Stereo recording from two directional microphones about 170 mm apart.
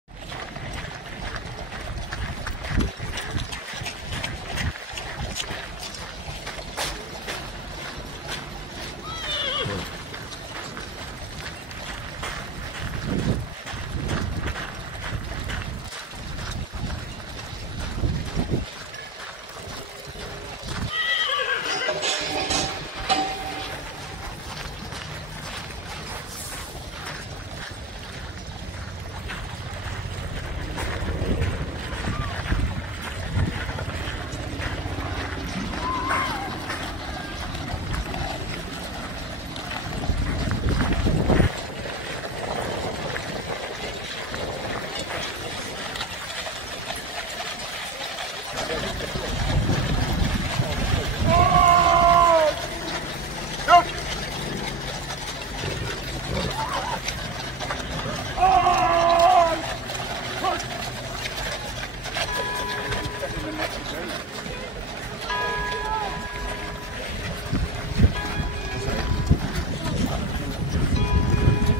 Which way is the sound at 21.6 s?
45° right (ahead or behind).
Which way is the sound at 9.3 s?
25° left (ahead or behind).